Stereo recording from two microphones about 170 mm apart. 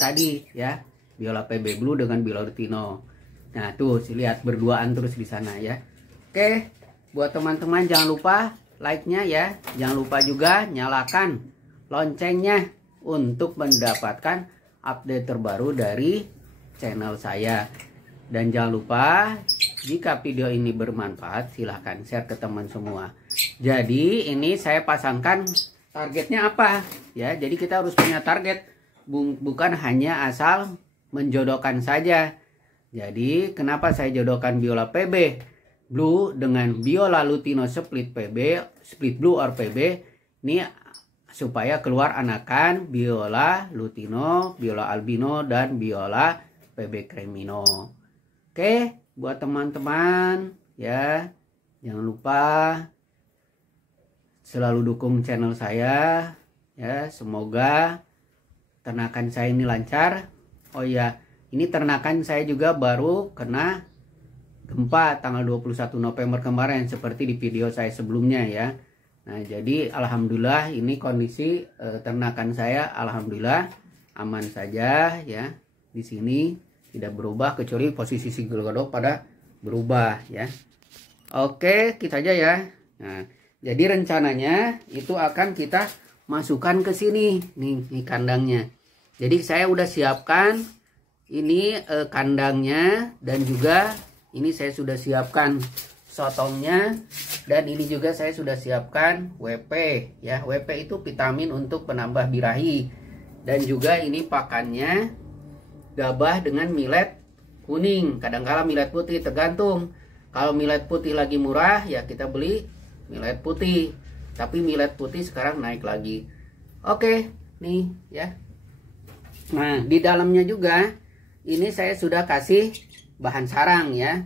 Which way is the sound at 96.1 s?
5° right (ahead or behind).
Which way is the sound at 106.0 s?
10° left (ahead or behind).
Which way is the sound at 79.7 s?
Centre (ahead or behind).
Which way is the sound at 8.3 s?
Centre (ahead or behind).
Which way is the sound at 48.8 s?
15° left (ahead or behind).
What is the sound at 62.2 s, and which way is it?
Speech, 10° left (ahead or behind).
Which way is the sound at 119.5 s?
10° right (ahead or behind).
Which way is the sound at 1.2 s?
15° left (ahead or behind).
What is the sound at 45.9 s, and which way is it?
Speech, 15° left (ahead or behind).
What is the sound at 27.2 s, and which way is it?
Speech, 5° left (ahead or behind).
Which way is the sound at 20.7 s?
15° left (ahead or behind).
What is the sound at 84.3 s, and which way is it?
Speech, 5° right (ahead or behind).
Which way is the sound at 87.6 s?
Centre (ahead or behind).